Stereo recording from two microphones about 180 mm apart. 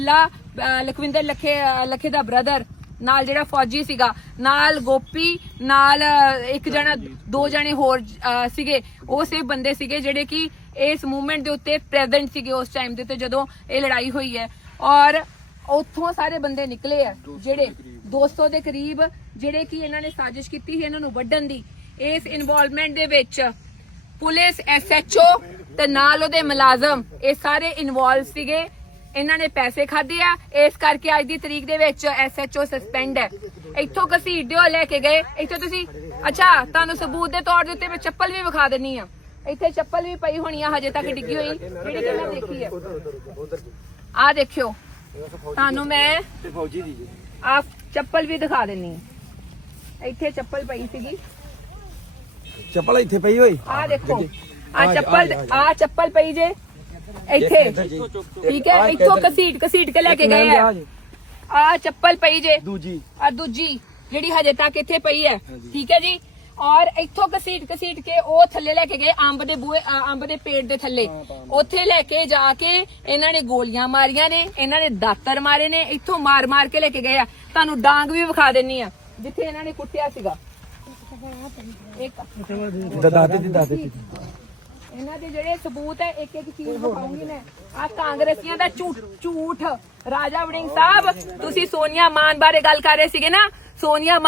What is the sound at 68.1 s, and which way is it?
Speech, 20° left (ahead or behind).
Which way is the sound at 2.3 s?
35° left (ahead or behind).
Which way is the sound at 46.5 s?
10° right (ahead or behind).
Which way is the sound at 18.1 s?
45° left (ahead or behind).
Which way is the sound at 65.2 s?
35° left (ahead or behind).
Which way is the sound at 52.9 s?
40° right (ahead or behind).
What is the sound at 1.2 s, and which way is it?
Speech, 20° left (ahead or behind).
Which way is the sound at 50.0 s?
10° left (ahead or behind).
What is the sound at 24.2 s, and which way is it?
A man's voice, 70° left (ahead or behind).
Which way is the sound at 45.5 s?
15° right (ahead or behind).